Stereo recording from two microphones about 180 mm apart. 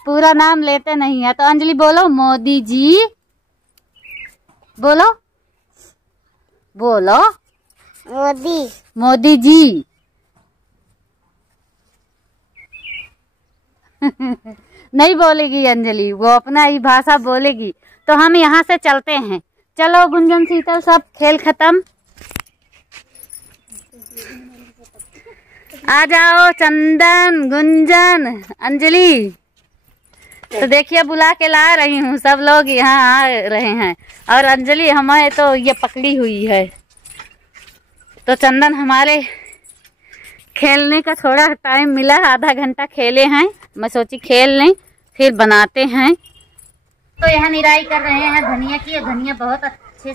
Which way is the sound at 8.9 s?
20° left (ahead or behind).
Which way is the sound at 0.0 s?
20° left (ahead or behind).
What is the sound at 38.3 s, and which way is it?
Speech, 15° left (ahead or behind).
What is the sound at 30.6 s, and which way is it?
A woman's voice, 15° left (ahead or behind).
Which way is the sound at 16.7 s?
15° left (ahead or behind).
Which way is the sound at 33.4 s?
15° left (ahead or behind).